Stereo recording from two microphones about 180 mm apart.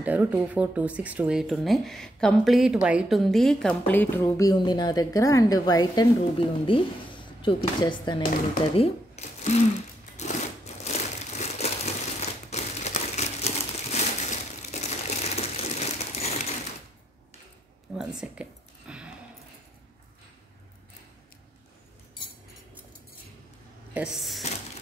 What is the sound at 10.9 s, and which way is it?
Crumpling, 35° left (ahead or behind).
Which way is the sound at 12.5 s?
40° left (ahead or behind).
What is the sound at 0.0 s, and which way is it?
Speech, 10° right (ahead or behind).